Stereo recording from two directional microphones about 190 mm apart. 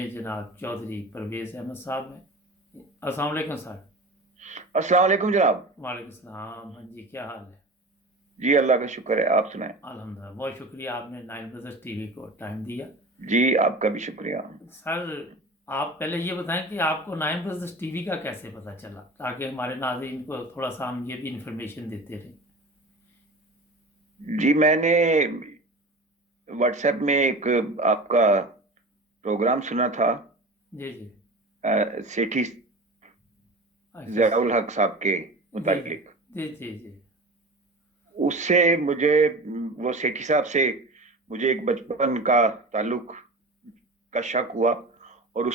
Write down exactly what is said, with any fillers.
जनाब चौधरी परवेज़ अहमद साहब हैं। अस्सलाम वालेकुम सर। अस्सलाम वालेकुम जनाब। वालेकुम सलाम। हाँ जी, क्या हाल है? जी अल्लाह का शुक्र है, आप सुनाएं। अल्हम्दुलिल्लाह, बहुत शुक्रिया आपने नाइन ब्रदर्स टीवी को टाइम दिया। जी आपका भी शुक्रिया। सर आप पहले ये बताएं कि आपको नाइन ब्रदर्स टीवी का कैसे पता चला, ताकि हमारे नाज़रीन को थोड़ा सा हम ये भी इंफॉर्मेशन देते रहे। जी मैंने व्हाट्सएप में एक आपका प्रोग्राम सुना था जी जी सेठी ज़ियाउल हक साहब के मुतालिक। जी जी जी उससे मुझे वो सेठी साहब से मुझे एक बचपन का ताल्लुक का शक हुआ और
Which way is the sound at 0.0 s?
10° left (ahead or behind).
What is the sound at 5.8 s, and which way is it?
Speech, 10° left (ahead or behind).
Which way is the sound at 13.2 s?
40° right (ahead or behind).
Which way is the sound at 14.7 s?
10° left (ahead or behind).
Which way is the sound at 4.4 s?
40° right (ahead or behind).